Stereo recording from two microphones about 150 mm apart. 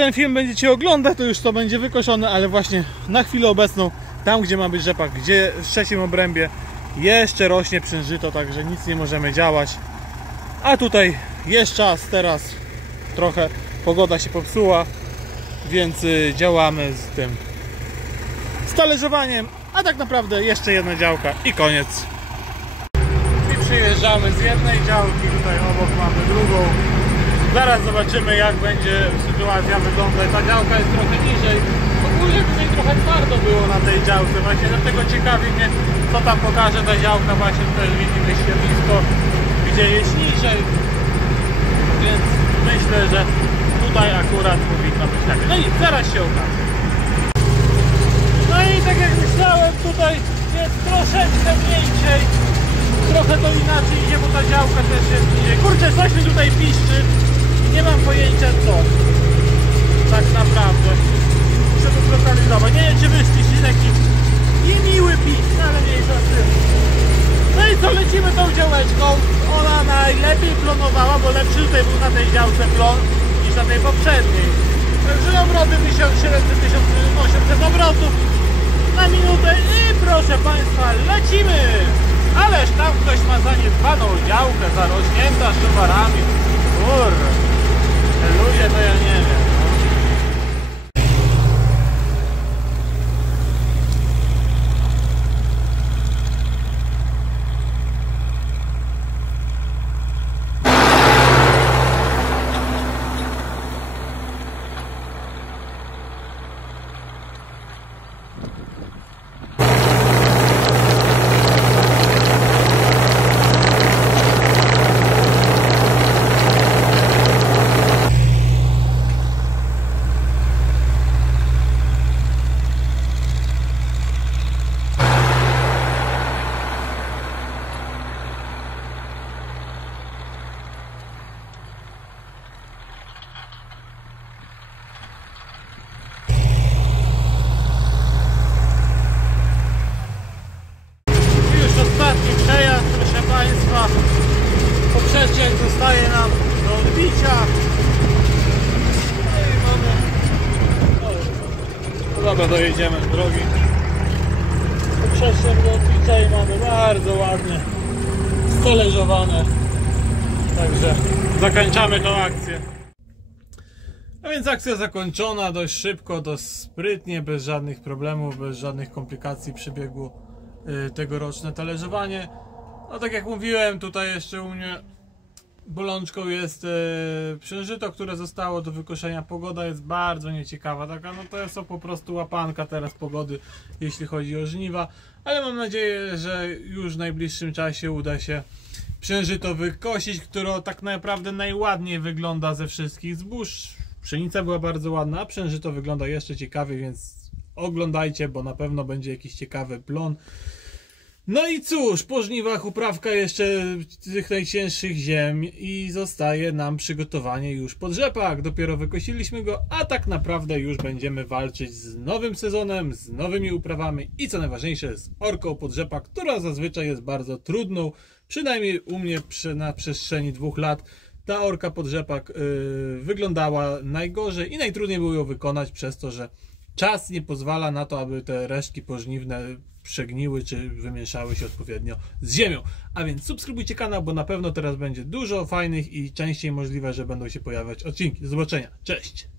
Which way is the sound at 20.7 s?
15° right (ahead or behind).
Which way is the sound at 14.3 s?
20° right (ahead or behind).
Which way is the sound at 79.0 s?
10° right (ahead or behind).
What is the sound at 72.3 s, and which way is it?
Speech, 10° right (ahead or behind).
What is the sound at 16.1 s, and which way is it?
Speech, 10° left (ahead or behind).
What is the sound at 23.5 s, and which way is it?
Vehicle, 15° right (ahead or behind).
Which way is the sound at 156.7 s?
Centre (ahead or behind).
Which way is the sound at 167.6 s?
5° right (ahead or behind).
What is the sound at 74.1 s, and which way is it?
Speech, 10° right (ahead or behind).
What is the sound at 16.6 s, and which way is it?
Speech, 10° right (ahead or behind).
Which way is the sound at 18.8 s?
25° right (ahead or behind).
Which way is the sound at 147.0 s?
20° right (ahead or behind).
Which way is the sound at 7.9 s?
30° right (ahead or behind).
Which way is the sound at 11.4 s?
30° right (ahead or behind).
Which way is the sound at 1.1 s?
30° right (ahead or behind).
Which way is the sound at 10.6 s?
10° right (ahead or behind).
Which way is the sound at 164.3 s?
5° right (ahead or behind).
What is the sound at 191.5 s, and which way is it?
A man's voice, 5° right (ahead or behind).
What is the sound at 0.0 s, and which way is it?
Speech, centre (ahead or behind).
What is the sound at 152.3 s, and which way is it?
A man's voice, 5° left (ahead or behind).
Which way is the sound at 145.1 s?
35° right (ahead or behind).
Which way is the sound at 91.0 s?
50° right (ahead or behind).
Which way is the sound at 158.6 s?
40° left (ahead or behind).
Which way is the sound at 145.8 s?
20° right (ahead or behind).